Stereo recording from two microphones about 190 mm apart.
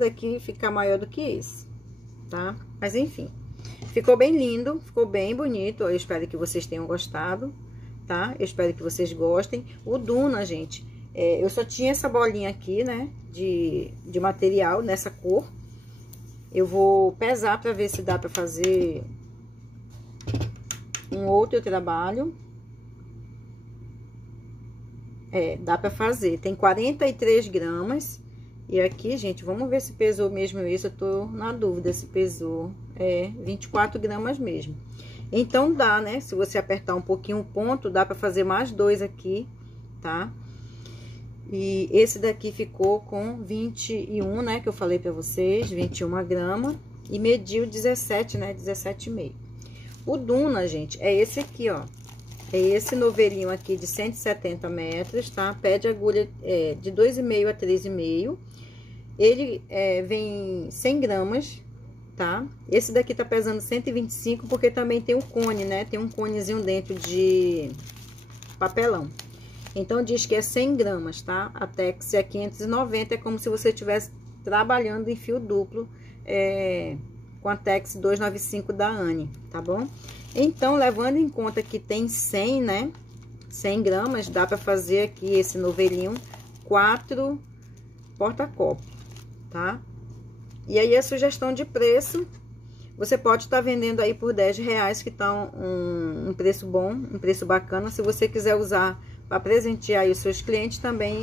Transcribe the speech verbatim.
daqui ficar maior do que isso, tá? Mas enfim, ficou bem lindo, ficou bem bonito. Eu espero que vocês tenham gostado, tá? Eu espero que vocês gostem. O Duna, gente, é, eu só tinha essa bolinha aqui, né, de, de material nessa cor. Eu vou pesar pra ver se dá pra fazer um outro trabalho. É, dá pra fazer. Tem quarenta e três gramas. E aqui, gente, vamos ver se pesou mesmo isso. Eu tô na dúvida se pesou. É, vinte e quatro gramas mesmo. Então, dá, né? Se você apertar um pouquinho o ponto, dá pra fazer mais dois aqui, tá? E esse daqui ficou com vinte e um, né? Que eu falei pra vocês, vinte e uma gramas. E mediu dezessete, né? dezessete e meio. O Duna, gente, é esse aqui, ó. É esse novelinho aqui de cento e setenta metros, tá? Pé de agulha é, de dois e meio a três e meio. Ele é, vem cem gramas, tá? Esse daqui tá pesando cento e vinte e cinco, porque também tem um cone, né? Tem um conezinho dentro de papelão. Então, diz que é cem gramas, tá? A Tex é quinhentos e noventa, é como se você estivesse trabalhando em fio duplo, é... com a Tex duzentos e noventa e cinco da Anne, tá bom? Então, levando em conta que tem cem, né? cem gramas, dá pra fazer aqui esse novelinho, quatro porta-copo, tá? E aí, a sugestão de preço, você pode estar vendendo aí por dez reais, que tá um, um preço bom, um preço bacana. Se você quiser usar para presentear aí os seus clientes, também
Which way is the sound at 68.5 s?
20° left (ahead or behind).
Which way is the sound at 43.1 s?
Centre (ahead or behind).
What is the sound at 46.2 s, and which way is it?
Speech, 15° left (ahead or behind).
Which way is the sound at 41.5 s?
Centre (ahead or behind).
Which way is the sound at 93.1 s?
15° left (ahead or behind).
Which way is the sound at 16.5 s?
5° left (ahead or behind).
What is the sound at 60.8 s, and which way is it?
A woman's voice, 15° left (ahead or behind).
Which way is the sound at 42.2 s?
25° left (ahead or behind).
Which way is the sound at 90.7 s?
15° left (ahead or behind).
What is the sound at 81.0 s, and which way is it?
A woman's voice, 10° left (ahead or behind).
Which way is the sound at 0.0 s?
25° left (ahead or behind).